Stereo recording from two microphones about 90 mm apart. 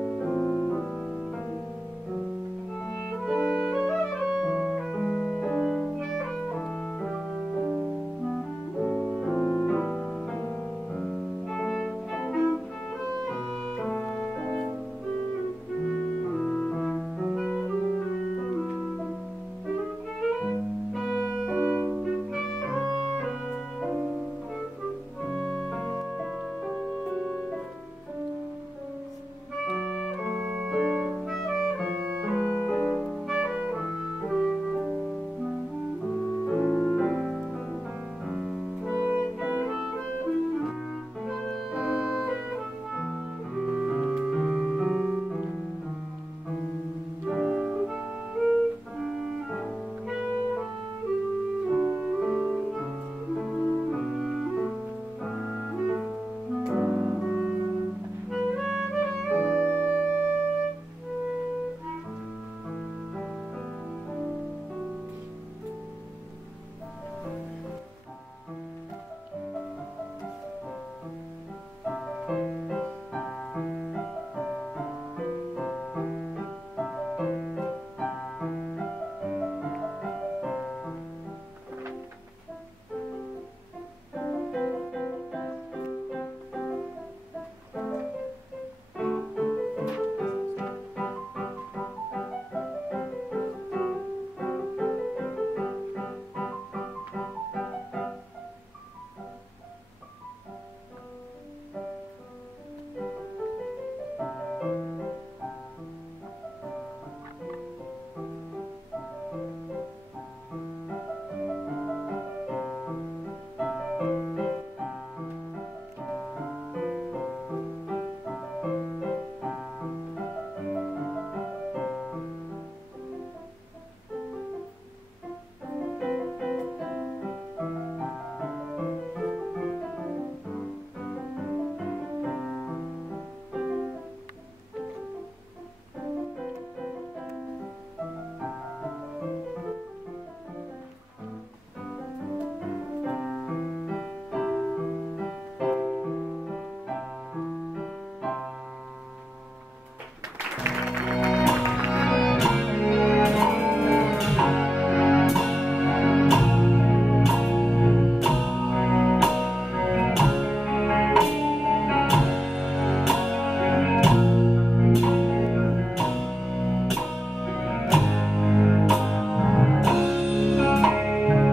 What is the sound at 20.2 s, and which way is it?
Music, 5° left (ahead or behind).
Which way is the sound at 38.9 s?
15° right (ahead or behind).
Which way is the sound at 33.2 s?
10° right (ahead or behind).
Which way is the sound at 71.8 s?
5° left (ahead or behind).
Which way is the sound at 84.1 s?
5° left (ahead or behind).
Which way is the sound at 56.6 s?
10° right (ahead or behind).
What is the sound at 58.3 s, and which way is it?
Music, 5° right (ahead or behind).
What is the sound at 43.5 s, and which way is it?
Music, 10° right (ahead or behind).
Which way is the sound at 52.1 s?
5° right (ahead or behind).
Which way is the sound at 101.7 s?
15° left (ahead or behind).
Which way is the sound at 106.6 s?
Centre (ahead or behind).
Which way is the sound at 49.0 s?
5° right (ahead or behind).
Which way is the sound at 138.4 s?
Centre (ahead or behind).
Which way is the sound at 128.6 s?
Centre (ahead or behind).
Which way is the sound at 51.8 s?
15° right (ahead or behind).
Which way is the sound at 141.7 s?
5° left (ahead or behind).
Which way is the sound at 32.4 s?
10° left (ahead or behind).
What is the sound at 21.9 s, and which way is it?
Music, centre (ahead or behind).